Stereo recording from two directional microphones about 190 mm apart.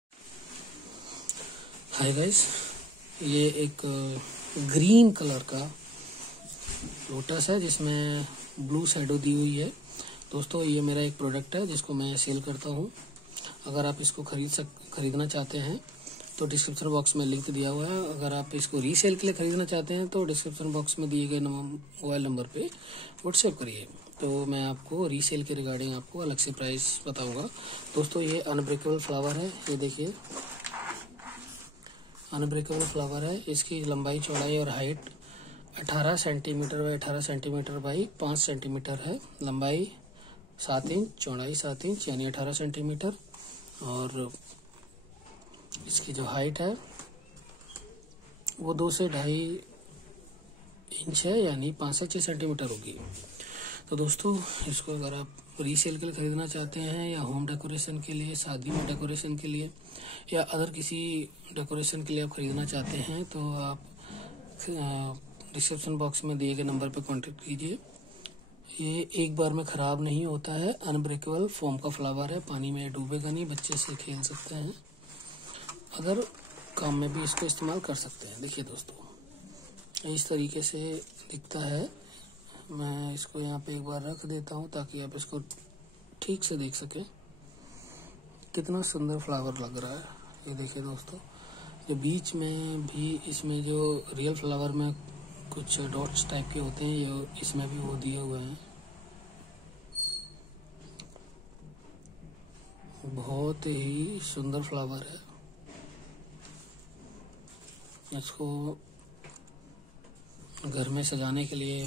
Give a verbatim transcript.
Hi guys, ये एक green colour का लोटस है जिसमें ब्लू शैडो दी हुई है। दोस्तों, ये मेरा एक प्रोडक्ट है जिसको मैं सेल करता हूँ। अगर आप इसको खरीद सक खरीदना चाहते हैं तो डिस्क्रिप्शन बॉक्स में लिंक दिया हुआ है। अगर आप इसको रीसेल के लिए खरीदना चाहते हैं तो डिस्क्रिप्शन बॉक्स में दिए गए मोबाइल नंबर पे व्हाट्सएप करिए, तो मैं आपको रीसेल के रिगार्डिंग आपको अलग से प्राइस बताऊंगा। दोस्तों, ये अनब्रेकेबल फ्लावर है। ये देखिए, अनब्रेकेबल फ्लावर है। इसकी लंबाई, चौड़ाई और हाइट अठारह सेंटीमीटर बाई अठारह सेंटीमीटर बाई पाँच सेंटीमीटर है। लंबाई सात इंच, चौड़ाई सात इंच यानी अठारह सेंटीमीटर, और इसकी जो हाइट है वो दो से ढाई इंच है यानी पाँच से छः सेंटीमीटर होगी। तो दोस्तों, इसको अगर आप रीसेल के लिए खरीदना चाहते हैं या होम डेकोरेशन के लिए, शादी में डेकोरेशन के लिए या अदर किसी डेकोरेशन के लिए आप खरीदना चाहते हैं तो आप डिस्क्रिप्शन बॉक्स में दिए गए नंबर पर कांटेक्ट कीजिए। ये एक बार में ख़राब नहीं होता है। अनब्रेकेबल फोम का फ्लावर है, पानी में डूबेगा नहीं, बच्चे से खेल सकते हैं, अगर काम में भी इसको इस्तेमाल कर सकते हैं। देखिए दोस्तों, इस तरीके से दिखता है। मैं इसको यहाँ पे एक बार रख देता हूँ ताकि आप इसको ठीक से देख सकें। कितना सुंदर फ्लावर लग रहा है। ये देखिए दोस्तों, जो बीच में भी इसमें जो रियल फ्लावर में कुछ डॉट्स टाइप के होते हैं, ये इसमें भी वो दिए हुए हैं। बहुत ही सुंदर फ्लावर है। इसको घर में सजाने के लिए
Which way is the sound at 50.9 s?
25° right (ahead or behind).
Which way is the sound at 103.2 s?
20° right (ahead or behind).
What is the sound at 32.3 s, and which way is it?
Speech, 25° right (ahead or behind).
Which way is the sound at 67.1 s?
35° right (ahead or behind).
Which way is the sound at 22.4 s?
30° right (ahead or behind).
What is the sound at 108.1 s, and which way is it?
Speech, 25° right (ahead or behind).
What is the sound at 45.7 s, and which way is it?
Speech, 25° right (ahead or behind).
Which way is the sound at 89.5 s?
20° right (ahead or behind).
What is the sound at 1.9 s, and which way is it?
Speech, 30° right (ahead or behind).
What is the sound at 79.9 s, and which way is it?
Speech, 25° right (ahead or behind).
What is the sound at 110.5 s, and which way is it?
Speech, 25° right (ahead or behind).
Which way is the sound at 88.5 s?
15° right (ahead or behind).